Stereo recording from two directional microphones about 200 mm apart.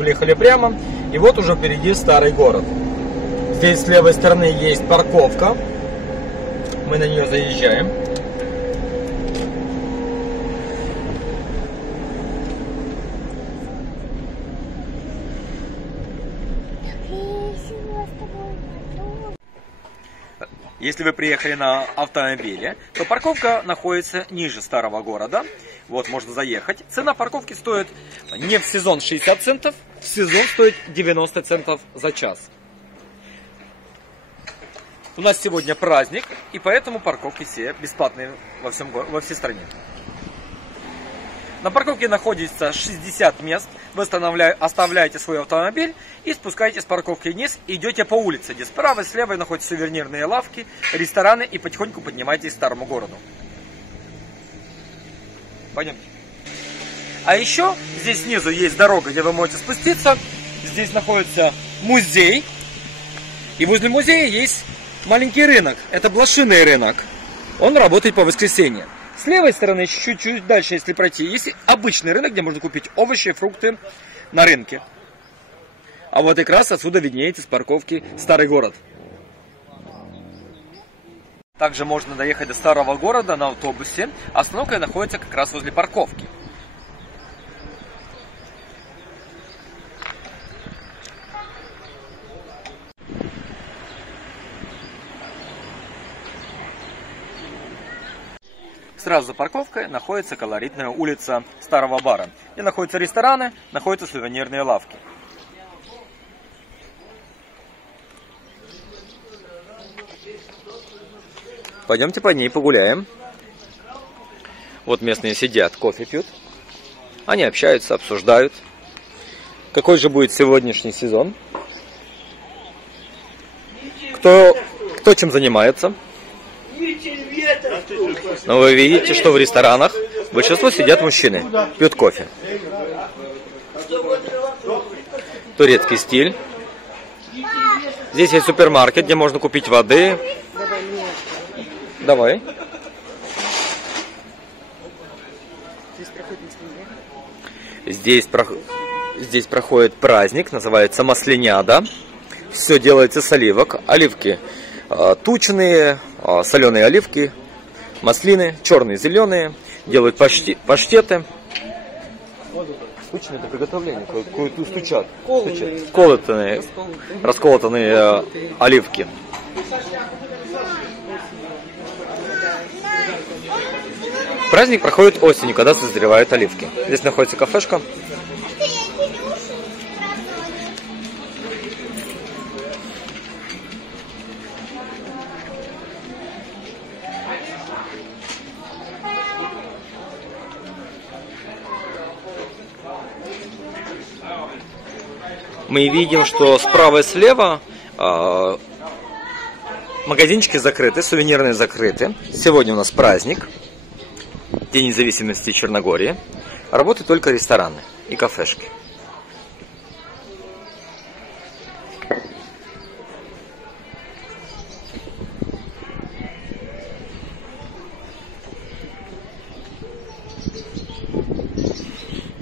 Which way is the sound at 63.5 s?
55° right (ahead or behind).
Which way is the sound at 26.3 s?
10° right (ahead or behind).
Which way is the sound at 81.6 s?
5° left (ahead or behind).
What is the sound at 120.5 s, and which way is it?
Speech, 20° left (ahead or behind).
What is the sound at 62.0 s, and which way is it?
Speech, 65° right (ahead or behind).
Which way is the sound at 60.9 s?
35° right (ahead or behind).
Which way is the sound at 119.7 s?
25° right (ahead or behind).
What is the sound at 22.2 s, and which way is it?
Speech, 10° right (ahead or behind).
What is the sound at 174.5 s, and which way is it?
Speech, centre (ahead or behind).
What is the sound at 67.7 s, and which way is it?
Speech, 50° right (ahead or behind).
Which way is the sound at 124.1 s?
10° right (ahead or behind).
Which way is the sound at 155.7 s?
15° right (ahead or behind).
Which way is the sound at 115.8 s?
15° right (ahead or behind).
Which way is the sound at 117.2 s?
Centre (ahead or behind).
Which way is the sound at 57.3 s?
5° right (ahead or behind).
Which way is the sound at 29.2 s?
40° left (ahead or behind).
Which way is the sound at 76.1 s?
55° right (ahead or behind).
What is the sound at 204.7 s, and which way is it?
Speech, 10° left (ahead or behind).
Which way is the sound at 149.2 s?
25° right (ahead or behind).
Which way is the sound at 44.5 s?
5° right (ahead or behind).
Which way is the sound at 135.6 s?
Centre (ahead or behind).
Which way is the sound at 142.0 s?
10° left (ahead or behind).